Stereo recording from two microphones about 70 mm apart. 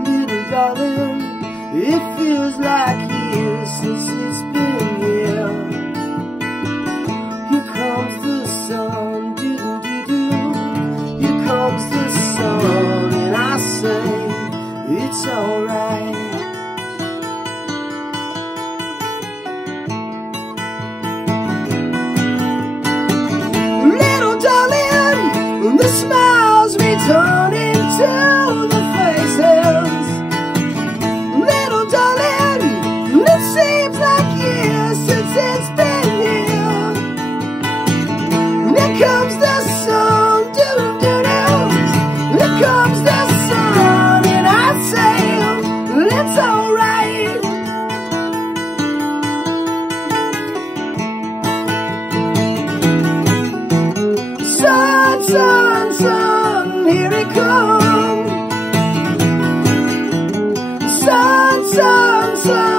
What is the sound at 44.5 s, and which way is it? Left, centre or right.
Music, centre.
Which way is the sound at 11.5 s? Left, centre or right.
Right.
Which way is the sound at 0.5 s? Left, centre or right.
Centre.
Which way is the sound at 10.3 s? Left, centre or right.
Centre.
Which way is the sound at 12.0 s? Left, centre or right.
Right.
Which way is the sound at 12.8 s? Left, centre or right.
Right.